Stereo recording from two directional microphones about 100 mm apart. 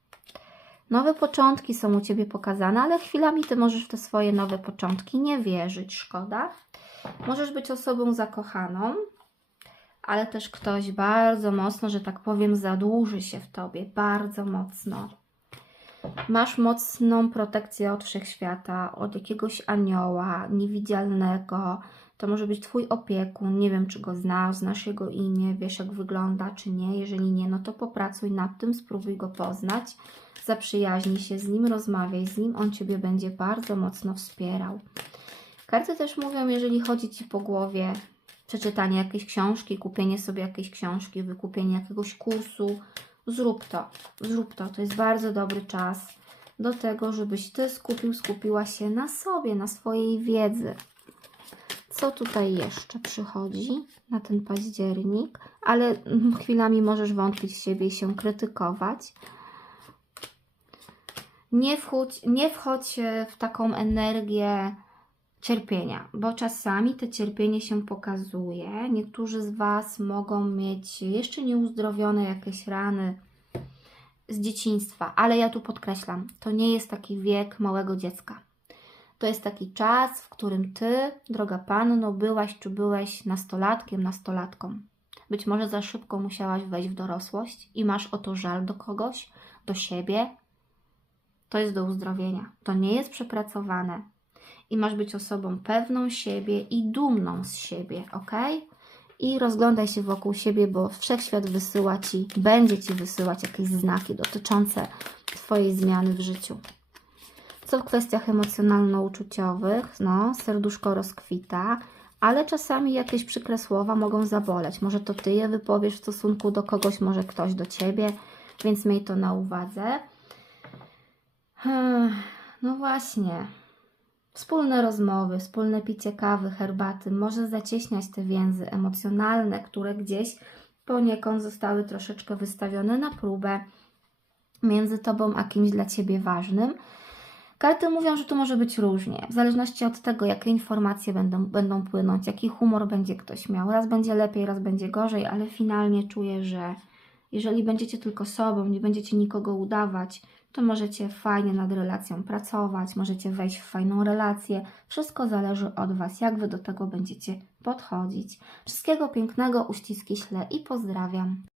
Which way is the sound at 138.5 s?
25° right (ahead or behind).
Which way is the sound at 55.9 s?
45° right (ahead or behind).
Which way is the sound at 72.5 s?
20° right (ahead or behind).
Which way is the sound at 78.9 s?
35° right (ahead or behind).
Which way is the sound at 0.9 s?
30° right (ahead or behind).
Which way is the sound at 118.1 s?
25° right (ahead or behind).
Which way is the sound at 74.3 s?
Centre (ahead or behind).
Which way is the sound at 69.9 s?
45° right (ahead or behind).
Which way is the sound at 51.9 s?
40° right (ahead or behind).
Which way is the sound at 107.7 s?
35° right (ahead or behind).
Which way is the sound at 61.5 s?
15° right (ahead or behind).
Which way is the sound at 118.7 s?
25° right (ahead or behind).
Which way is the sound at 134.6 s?
30° right (ahead or behind).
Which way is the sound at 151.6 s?
20° right (ahead or behind).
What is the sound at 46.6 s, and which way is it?
Speech, 35° right (ahead or behind).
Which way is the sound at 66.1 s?
10° right (ahead or behind).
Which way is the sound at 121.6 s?
40° right (ahead or behind).